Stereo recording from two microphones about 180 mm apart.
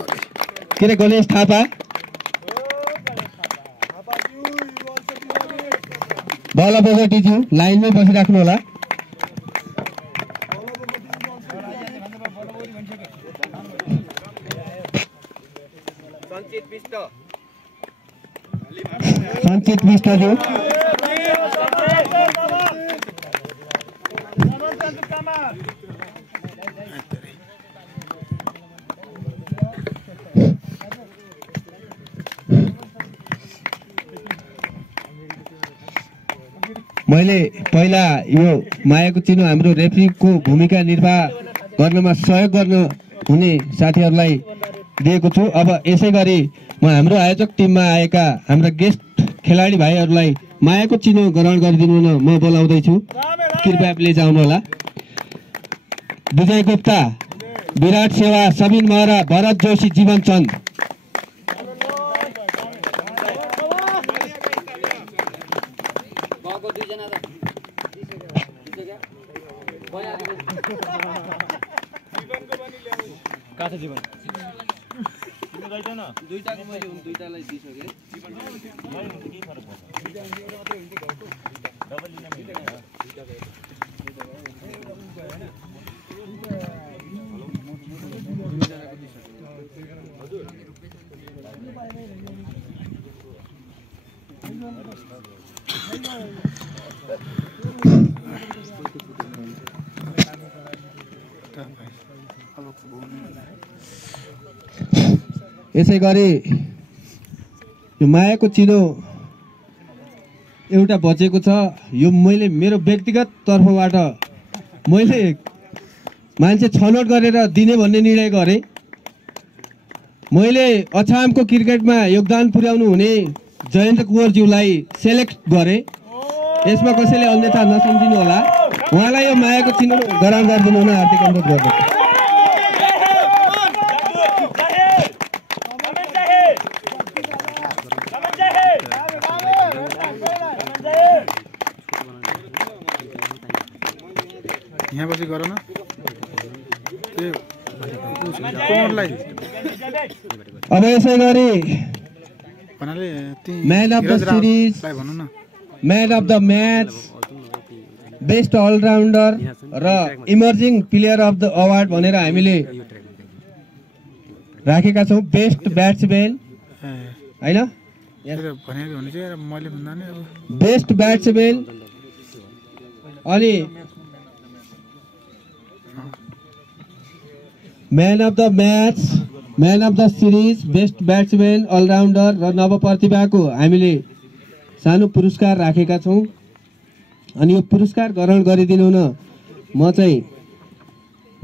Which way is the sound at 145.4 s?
35° left (ahead or behind).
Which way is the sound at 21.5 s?
35° left (ahead or behind).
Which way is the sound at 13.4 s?
75° right (ahead or behind).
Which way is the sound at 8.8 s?
40° left (ahead or behind).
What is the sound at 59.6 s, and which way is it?
Speech, 40° right (ahead or behind).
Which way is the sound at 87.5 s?
30° right (ahead or behind).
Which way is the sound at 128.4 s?
35° left (ahead or behind).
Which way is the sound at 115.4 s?
40° left (ahead or behind).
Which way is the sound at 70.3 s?
40° left (ahead or behind).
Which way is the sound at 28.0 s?
45° left (ahead or behind).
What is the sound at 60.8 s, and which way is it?
Run, 40° left (ahead or behind).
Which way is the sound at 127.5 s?
40° left (ahead or behind).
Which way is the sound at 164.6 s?
10° right (ahead or behind).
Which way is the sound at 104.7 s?
25° right (ahead or behind).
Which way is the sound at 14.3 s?
45° left (ahead or behind).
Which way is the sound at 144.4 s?
50° left (ahead or behind).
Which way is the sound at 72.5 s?
45° left (ahead or behind).